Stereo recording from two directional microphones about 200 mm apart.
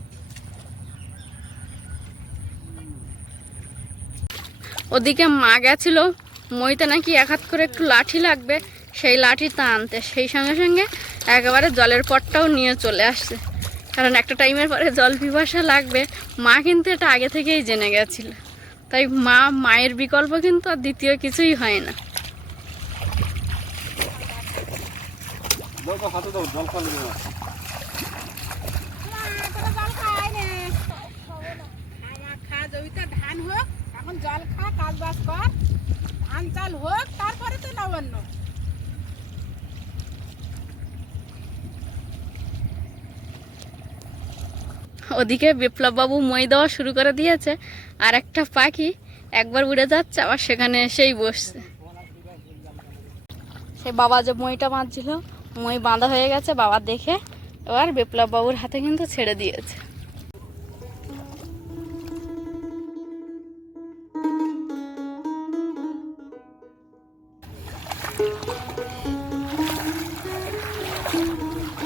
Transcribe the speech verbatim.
ওদিকে মা গেছিল মইতে নাকি এক হাত করে একটু লাঠি লাগবে, সেই লাঠিটা আনতে, সেই সঙ্গে সঙ্গে একেবারে জলের পটটাও নিয়ে চলে আসছে, কারণ একটা টাইমের পরে জল পিপাসা লাগবে। মা কিন্তু এটা আগে থেকেই জেনে গেছিল, তাই মা মায়ের বিকল্প কিন্তু আর দ্বিতীয় কিছুই হয় না। জল খা, কাজ বাজ কর, ধান চাল হোক, তারপরে তো নবান্ন। ওদিকে বিপ্লব বাবু মই দেওয়া শুরু করে দিয়েছে, আর একটা পাখি একবার উড়ে যাচ্ছে আবার সেখানে এসেই বসছে। সেই বাবা যে মইটা বাঁধছিল, মই বাঁধা হয়ে গেছে, বাবা দেখে এবার বিপ্লব বাবুর হাতে কিন্তু ছেড়ে দিয়েছে।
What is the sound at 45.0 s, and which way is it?
Speech, 5° left (ahead or behind).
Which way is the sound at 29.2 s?
5° right (ahead or behind).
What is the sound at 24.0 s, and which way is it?
Boat, 40° left (ahead or behind).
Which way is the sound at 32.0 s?
45° left (ahead or behind).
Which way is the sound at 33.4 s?
35° left (ahead or behind).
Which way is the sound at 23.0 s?
35° left (ahead or behind).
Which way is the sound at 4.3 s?
25° left (ahead or behind).